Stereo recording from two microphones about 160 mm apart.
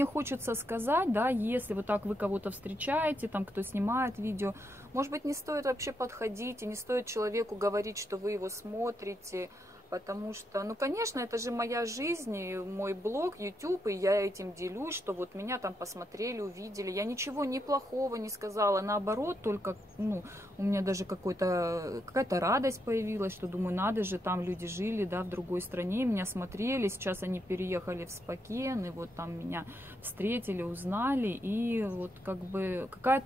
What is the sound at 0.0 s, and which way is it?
A woman's voice, 15° right (ahead or behind).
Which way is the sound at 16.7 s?
20° right (ahead or behind).